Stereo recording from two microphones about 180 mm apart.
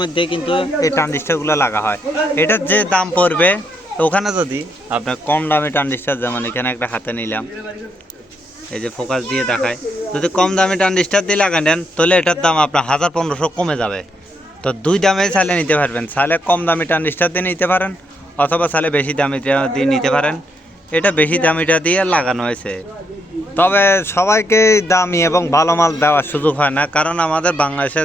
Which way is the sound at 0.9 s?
15° left (ahead or behind).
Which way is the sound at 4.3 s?
10° right (ahead or behind).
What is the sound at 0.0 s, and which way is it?
Speech, 30° left (ahead or behind).